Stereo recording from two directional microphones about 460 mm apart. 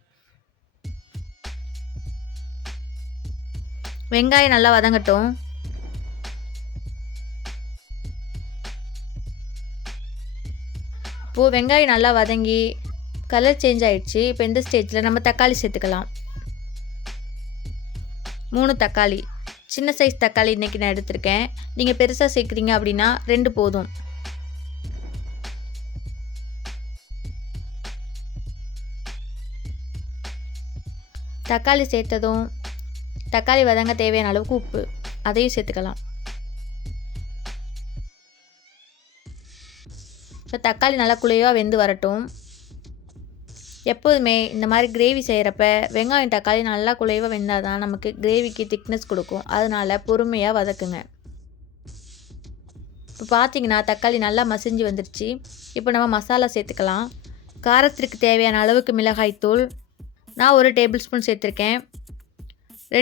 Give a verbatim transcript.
வெங்காயம் நல்லா வதங்கட்டும். இப்போது வெங்காயம் நல்லா வதங்கி கலர் சேஞ்ச் ஆகிடுச்சு. இப்போ இந்த ஸ்டேஜில் நம்ம தக்காளி சேர்த்துக்கலாம். மூணு தக்காளி, சின்ன சைஸ் தக்காளி இன்றைக்கி நான் எடுத்திருக்கேன். நீங்கள் பெருசாக சேர்க்குறீங்க அப்படின்னா ரெண்டு போதும். தக்காளி சேர்த்ததும் தக்காளி வதங்க தேவையான அளவுக்கு உப்பு அதையும் சேர்த்துக்கலாம். இப்போ தக்காளி நல்லா குழைவாக வெந்து வரட்டும். எப்போதுமே இந்த மாதிரி கிரேவி செய்கிறப்ப வெங்காயம் தக்காளி நல்லா குழைவாக வெந்தால் தான் நமக்கு கிரேவிக்கு திக்னஸ் கொடுக்கும். அதனால் பொறுமையாக வதக்குங்க. இப்போ பார்த்தீங்கன்னா தக்காளி நல்லா மசிஞ்சு வந்துடுச்சு. இப்போ நம்ம மசாலா சேர்த்துக்கலாம். காரத்திற்கு தேவையான அளவுக்கு மிளகாய்த்தூள் நான் ஒரு டேபிள் ஸ்பூன் சேர்த்துருக்கேன்.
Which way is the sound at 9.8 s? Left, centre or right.
Centre.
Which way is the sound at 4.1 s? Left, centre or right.
Centre.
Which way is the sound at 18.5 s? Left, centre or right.
Centre.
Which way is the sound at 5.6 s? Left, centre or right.
Centre.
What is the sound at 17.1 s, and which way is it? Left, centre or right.
Music, centre.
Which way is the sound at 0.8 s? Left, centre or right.
Centre.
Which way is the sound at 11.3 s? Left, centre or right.
Centre.